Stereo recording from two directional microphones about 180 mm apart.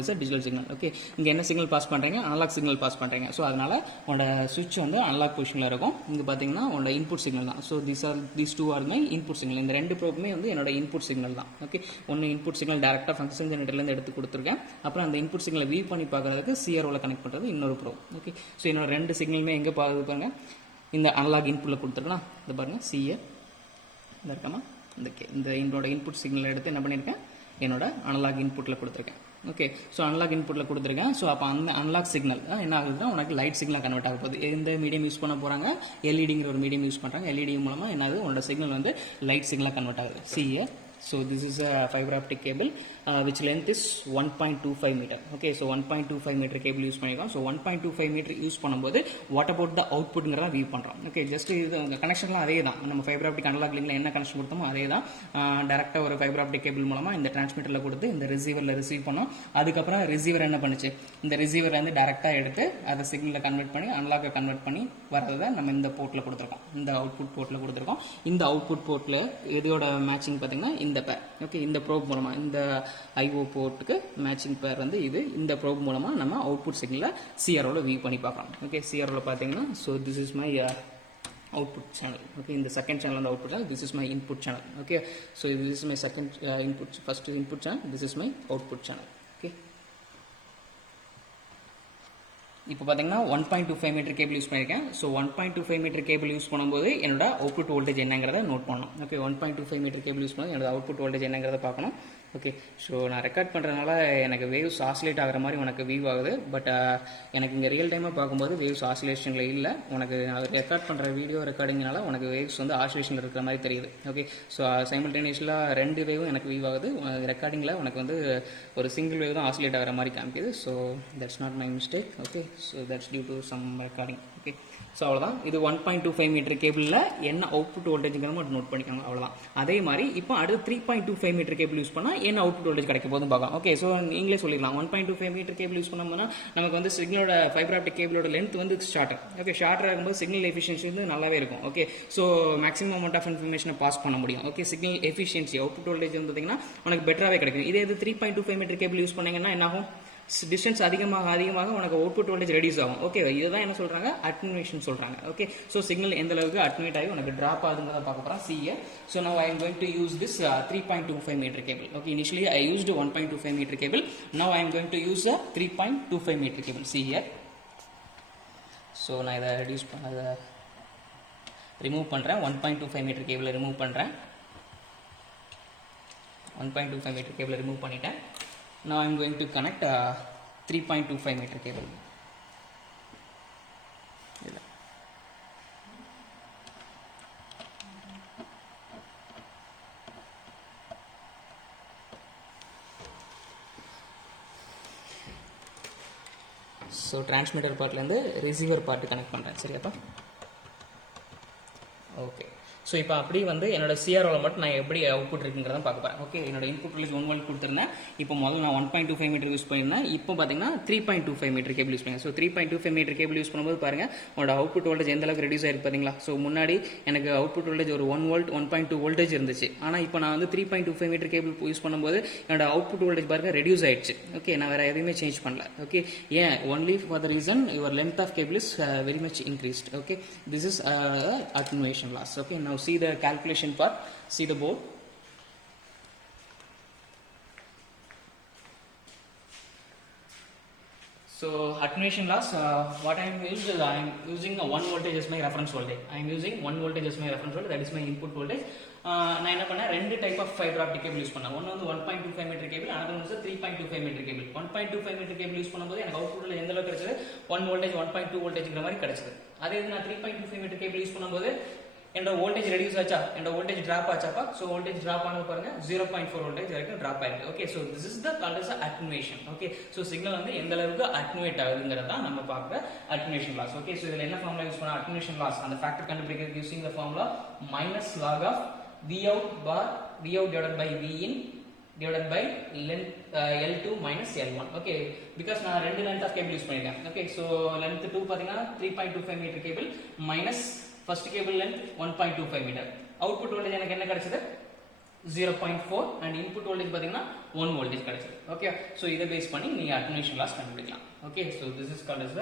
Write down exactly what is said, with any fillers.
Digital signal. Okay, இங்கே என்ன signal pass பண்ணுறீங்க, அனலாக் சிக்னல் பாஸ் பண்ணுறீங்க. ஸோ அதனால் உங்களோட சுவிட்ச் வந்து அனலாக் பொசிஷனில் இருக்கும். இங்கே பார்த்தீங்கன்னா உங்களோட இன்புட் சிக்னல் தான். So these are these two R my input signal. இந்த ரெண்டு ப்ரோப்புமே வந்து என்னோட இன்புட் சிக்னல் தான். ஓகே, ஒன்று இன்புட் சிக்னல் டேரெக்டாக ஃபங்க்ஷன் ஜெனரேட்டர்லேருந்து எடுத்து கொடுத்துருக்கேன். அப்புறம் அந்த இன்புட் சிக்னலை வியூ பண்ணி பார்க்குறதுக்கு சிஆர்ஓவில் கனெக்ட் பண்ணுறது இன்னொரு ப்ரோ. ஓகே, ஸோ என்னோட ரெண்டு சிக்னலுமே எங்கே பார்க்குறது பாருங்கள், இந்த அனலாக் இன்புட்டில் கொடுத்துருக்கலாம். இதை பாருங்கள், சிஏ இந்த இருக்காமா, இந்த இந்த என்னோட இன்புட் சிக்னல் எடுத்து என்ன பண்ணியிருக்கேன், என்னோட அனலாக் இன்புட்டில் கொடுத்துருக்கேன். ஓகே, ஸோ அனலாக் இன்புட்டில் கொடுத்துருக்கேன். ஸோ அப்போ அந்த அனலாக் சிக்னல் என்ன ஆகுதுன்னா உனக்கு லைட் சிக்னல் கன்வெர்ட் ஆக போகுது. எந்த மீடியம் யூஸ் பண்ண போகிறாங்க, எல்இடிங்கிற ஒரு மீடியம் யூஸ் பண்ணுறாங்க. எல்இடி மூலமாக என்ன ஆகுது, உன்னோட சிக்னல் வந்து லைட் சிக்னலாக கன்வெர்ட் ஆகுது. CA, so this is a fibre optic cable which length is one point two five metre. Okay, so one point two five metre cable use பண்ணியிருக்கோம். So one point two five metre use பண்ணும்போது what about the அவுட்புட்ங்கிறத view பண்ணுறோம். Okay, just இது கனெக்ஷன்லாம் அதே தான். நம்ம fibre optic analogue லிங்கில் என்ன connection கொடுத்தோமோ அதே தான். டேரெக்டாக ஒரு ஃபைபர் ஆப்டிக் கேபிள் மூலமாக இந்த டிரான்ஸ்மிட்டரில் கொடுத்து இந்த ரிசீவரில் ரிசீவ் பண்ணோம். அதுக்கப்புறம் ரிசீவர் என்ன பண்ணுச்சு, இந்த ரிசீவர் வந்து டேரெக்டாக எடுத்து அதை சிக்னலில் கன்வெர்ட் பண்ணி அனலாக்கை கன்வெர்ட் பண்ணி வரதை நம்ம இந்த போர்ட்டில் கொடுத்துருக்கோம், இந்த அவுட்புட் போர்ட்டில் கொடுத்துருக்கோம். இந்த அவுட்புட் போர்ட்டில் எதோட மேட்சிங் பார்த்தீங்கன்னா இந்த பேர். ஓகே, இந்த ப்ரோப் மூலமாக இந்த ஐஓ போர்ட்டுக்கு மேட்சிங் பேர் வந்து இது. இந்த ப்ரோப் மூலமாக நம்ம அவுட்புட் சிக்னலை சிஆர்ஓவில் வியூ பண்ணி பார்க்கலாம். ஓகே, சிஆர்ஓவில் பார்த்தீங்கன்னா so this is my output channel. Okay, in the second channel on the output channel, this is my input channel. Okay, so this is my second uh, input, first input channel, this is my output channel. Okay, இப்போ பார்த்தீங்கன்னா one point two five metre cable use பண்ணியிருக்கேன். So one point two five metre cable use பண்ணும்போது என்னோட output voltage என்னங்கிறத note பண்ணணும். Okay, one point two five metre cable use பண்ணி என்னோட output voltage என்னங்கிறத பார்க்கணும். ஓகே, ஸோ நான் ரெக்கார்ட் பண்ணுறதுனால எனக்கு வேவ்ஸ் ஆசிலேட் ஆகிற மாதிரி உனக்கு வியூ ஆகுது. பட் எனக்கு இங்கே ரியல் டைமாக பார்க்கும்போது வேவ்ஸ் ஆசிலேஷனில் இல்லை. உனக்கு ரெக்கார்ட் பண்ணுற வீடியோ ரெக்கார்டிங்னால உனக்கு வேவ்ஸ் வந்து ஆசிலேஷனில் இருக்கிற மாதிரி தெரியுது. ஓகே, ஸோ சைமல்டேனியஸாக ரெண்டு வேவும் எனக்கு வியூ ஆகுது. ரெக்கார்டிங்கில் உனக்கு வந்து ஒரு சிங்கிள் வேவ் தான் ஆசிலேட் ஆகிற மாதிரி காமிக்குது. So that's not my mistake. Okay, so that's due to some recording. Okay, so அவ்வளோதான். இது one point two five metre கேபிளில் என்ன அவுட்புட் வோல்டேஜ்ங்கிற மட்டும் நோட் பண்ணிக்கோங்க. அவ்வளோதான். அதே மாதிரி இப்போ அடுத்து three point two five metre cable use பண்ணால் என்ன அவுட்புட் வோல்டேஜ் கிடைக்க போதும் பார்க்கலாம். ஓகே, ஸோ நீங்களே சொல்லிடலாம். One point two five metre cable use பண்ணோம்னா நமக்கு வந்து சிக்னலோட ஃபைபர் ஆப்டிக் கேபிளோட லென்த் வந்து ஷார்ட்டர். ஓகே, ஷார்ட்டர் ஆகும்போது சிக்னல் எஃபிஷியன்சி வந்து நல்லாவே இருக்கும். Okay, so maximum amount of இன்ஃபர்மேஷனை பாஸ் பண்ண முடியும். Okay, signal efficiency output voltage வந்து பார்த்தீங்கன்னா உனக்கு பெட்டராகவே கிடைக்கும். இதே இது three point two five metre cable use பண்ணீங்கன்னா என்ன ஆகும், டிஸ்டன்ஸ் அதிகமாக அதிகமாக உனக்கு அவுட்புட் வோல்டேஜ் ரெடியூஸ் ஆகும். ஓகே, இதுதான் என்ன சொல்றாங்க, அட்டென்யூவேஷன் சொல்றாங்க. ஓகே, ஸோ சிக்னல் எந்த அளவுக்கு அட்டென்யூவேட் ஆகி உனக்கு டிராப் ஆகுதுங்கிறத பார்க்க போகிறோம். CA, so now I am going to use this three point two five metre cable. Okay, initially I used one point two five metre cable. Now I am going to use a three point two five metre cable. CA, so நான் இதை reduce பண்ண இதை remove பண்ணுறேன். One point two five metre கேபிளை remove பண்ணுறேன். One point two five metre கேபிளை remove பண்ணிட்டேன். நான் I'm going to connect three point two five metre cable. இல்லை so transmitter பார்ட்லேருந்து receiver part connect பண்ணுறேன். சரியாப்பா? ஓகே. ஸோ இப்போ அப்படி வந்து என்னோடய சிஆர்ஓவில் மட்டும் நான் எப்படி அவுட்புட் இருக்குங்கிறத பார்க்க போகிறேன். ஓகே, என்னோட இன்புட் வோல்டேஜ் ஒன் வோல்ட் கொடுத்துருந்தேன். இப்போ முதல்ல நான் one point two five metre use பண்ணியிருந்தேன். இப்போ பார்த்தீங்கன்னா three point two five metre cable use பண்ணேன். So three point two five metre cable use பண்ணும்போது பாருங்கள் உங்களோட அவுட்புட் வோல்டேஜ் எந்த அளவுக்கு ரெடியூஸ் ஆயிருக்கு பார்த்தீங்களா? ஸோ முன்னாடி எனக்கு அவுட்புட் வோல்டேஜ் ஒரு one volt one point two voltage இருந்துச்சு. ஆனால் இப்போ நான் வந்து three point two five metre cable use பண்ணும்போது என்னோட அவுட்புட் வோல்டேஜ் பாருங்கள் ரெடியூஸ் ஆயிடுச்சு. ஓகே, நான் வேறு எதுவுமே சேஞ்ச் பண்ணல. ஓகே, ஏன்? Only for the reason your length of cable is very much increased. Okay, this is attenuation loss. Okay, now see the calculation part. See the board. So attenuation loss, uh, what I am using is I am using a one voltage as my reference voltage. I am using one voltage as my reference voltage. That is my input voltage. நான் என்ன பண்ணேன், ரெண்டு type of fibre optic cable use பண்ணேன். ஒன்று வந்து one point two five metre cable, another வந்து three point two five metre cable. One point two five metre cable use பண்ணும்போது எனக்கு அவுட்புட்டில் எந்த அளவுக்கு கிடைச்சது, one voltage one point two வோல்டேஜ்ங்கிற மாதிரி கிடைச்சது. அதே இது நான் three point two five metre cable use பண்ணும்போது என்னோட வோல்டேஜ் ரெடியூஸ் ஆச்சா, என்னோட voltage drop ஆச்சாப்பா. So voltage drop ஆனது பாருங்க ஜீரோ பாயிண்ட் ஃபோர் வோல்டேஜ் வரைக்கும் டிராப் ஆயிருக்கு. Okay, so this is the called as attenuation. Okay, so signal வந்து எந்த அளவுக்கு அட்டென்யூவேட் ஆகுதுங்கிறத நம்ம பார்க்குற அட்டென்யூவேஷன் லாஸ். ஓகே, ஸோ இதில் என்ன ஃபார்முலா யூஸ் பண்ணா அட்டென்யூவேஷன் லாஸ் அந்த ஃபேக்டர் கண்டுபிடிக்கிறது using the formula minus lock of we out bar we out divided by we in divided by length uh, L two minus L one. Okay, because நான் ரெண்டு length of cable use பண்ணிருக்கேன். Okay, so length two பாத்தீங்கன்னா three point two five metre cable minus first cable length one point two five metre. Output voltage எனக்கு என்ன கிடைச்சது, zero point four and input voltage பாத்தீங்கன்னா one voltage கிடைச்சது. Okay, so இதை base பண்ணி நீங்க attenuation loss கண்டுபிடிக்கலாம். Okay, so this is called as the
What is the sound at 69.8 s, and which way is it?
Speech, 30° right (ahead or behind).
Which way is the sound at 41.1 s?
40° right (ahead or behind).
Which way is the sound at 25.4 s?
40° right (ahead or behind).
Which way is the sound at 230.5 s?
30° right (ahead or behind).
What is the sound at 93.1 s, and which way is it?
A woman's voice, 30° right (ahead or behind).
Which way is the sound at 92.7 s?
30° right (ahead or behind).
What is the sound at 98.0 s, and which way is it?
Speech, 40° right (ahead or behind).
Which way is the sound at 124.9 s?
35° right (ahead or behind).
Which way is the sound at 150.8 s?
40° right (ahead or behind).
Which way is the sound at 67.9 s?
25° right (ahead or behind).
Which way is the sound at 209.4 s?
40° right (ahead or behind).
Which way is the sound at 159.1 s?
55° right (ahead or behind).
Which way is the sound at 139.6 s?
50° right (ahead or behind).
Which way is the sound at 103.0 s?
15° right (ahead or behind).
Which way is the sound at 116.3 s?
30° right (ahead or behind).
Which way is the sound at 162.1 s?
45° right (ahead or behind).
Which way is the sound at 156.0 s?
50° right (ahead or behind).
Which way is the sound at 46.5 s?
40° right (ahead or behind).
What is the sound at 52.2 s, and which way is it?
A man's voice, 40° right (ahead or behind).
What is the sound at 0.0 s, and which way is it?
Speech, 35° right (ahead or behind).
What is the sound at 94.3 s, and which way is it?
Speech, 55° right (ahead or behind).